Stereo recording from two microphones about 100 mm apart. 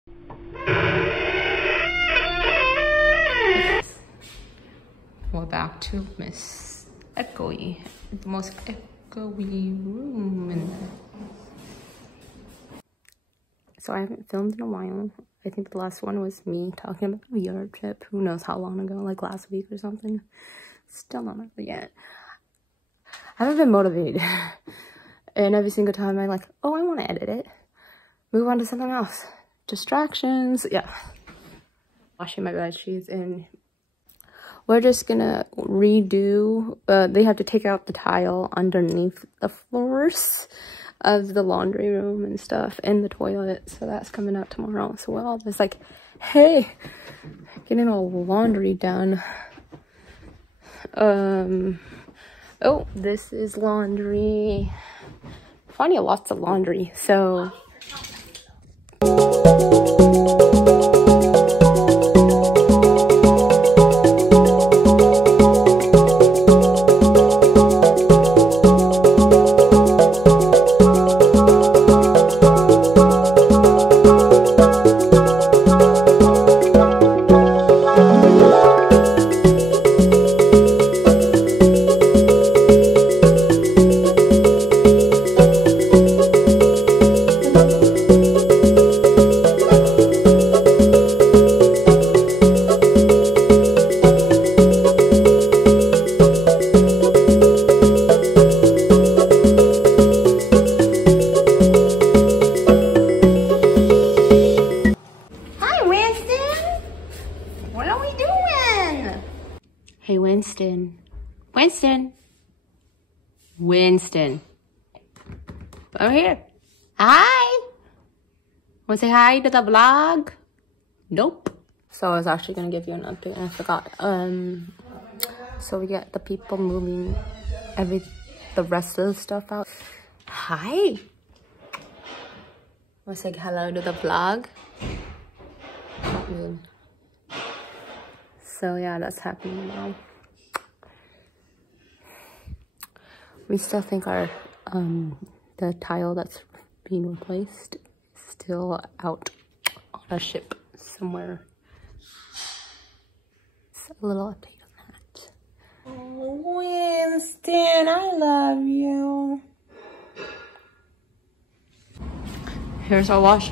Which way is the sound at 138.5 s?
25° left (ahead or behind).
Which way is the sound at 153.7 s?
20° left (ahead or behind).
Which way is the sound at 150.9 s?
15° left (ahead or behind).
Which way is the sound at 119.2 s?
5° left (ahead or behind).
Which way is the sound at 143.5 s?
35° left (ahead or behind).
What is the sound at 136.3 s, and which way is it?
Speech, 45° right (ahead or behind).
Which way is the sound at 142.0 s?
15° left (ahead or behind).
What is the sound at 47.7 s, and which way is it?
Speech, 25° left (ahead or behind).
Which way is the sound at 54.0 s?
15° right (ahead or behind).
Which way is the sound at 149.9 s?
10° left (ahead or behind).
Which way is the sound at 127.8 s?
20° left (ahead or behind).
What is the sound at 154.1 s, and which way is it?
Whispering, 35° left (ahead or behind).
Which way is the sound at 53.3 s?
35° right (ahead or behind).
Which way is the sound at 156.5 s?
30° right (ahead or behind).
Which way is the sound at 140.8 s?
25° left (ahead or behind).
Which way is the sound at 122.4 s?
45° left (ahead or behind).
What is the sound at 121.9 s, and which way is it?
A woman's voice, 30° left (ahead or behind).